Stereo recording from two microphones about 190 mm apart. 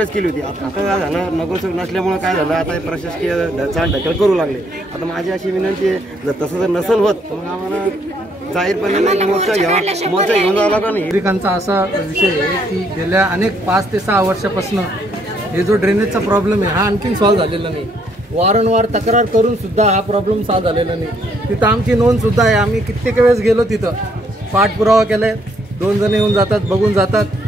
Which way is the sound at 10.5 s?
5° left (ahead or behind).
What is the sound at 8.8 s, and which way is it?
Speech, 35° right (ahead or behind).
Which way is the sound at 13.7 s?
15° right (ahead or behind).